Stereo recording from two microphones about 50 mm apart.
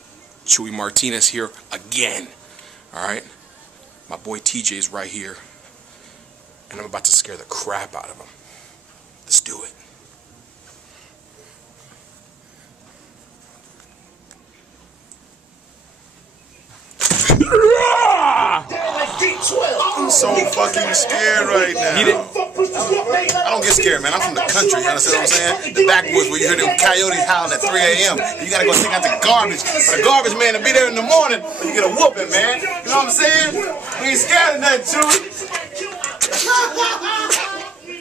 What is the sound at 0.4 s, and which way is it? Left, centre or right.
Speech, centre.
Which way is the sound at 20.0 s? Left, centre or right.
Centre.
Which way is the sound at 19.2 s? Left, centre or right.
Left.